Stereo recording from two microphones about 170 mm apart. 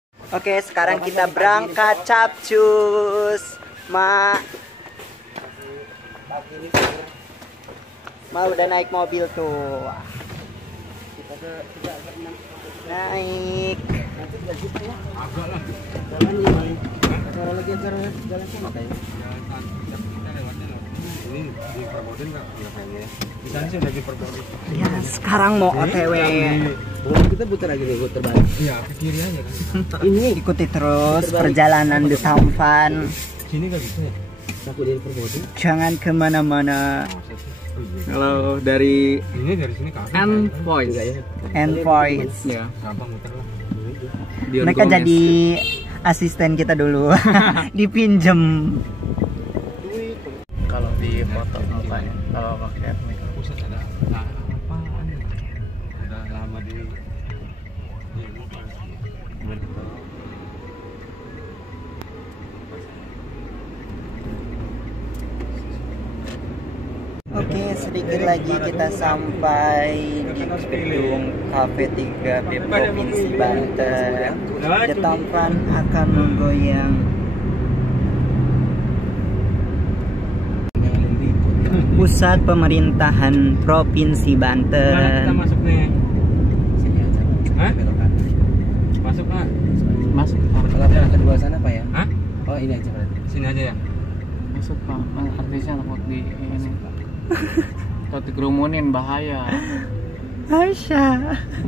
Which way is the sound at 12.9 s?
20° left (ahead or behind).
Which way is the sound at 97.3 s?
10° right (ahead or behind).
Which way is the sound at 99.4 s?
10° right (ahead or behind).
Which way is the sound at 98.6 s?
25° left (ahead or behind).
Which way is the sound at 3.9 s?
20° left (ahead or behind).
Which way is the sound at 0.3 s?
5° left (ahead or behind).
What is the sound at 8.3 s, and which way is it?
Speech, 25° left (ahead or behind).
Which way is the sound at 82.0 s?
10° right (ahead or behind).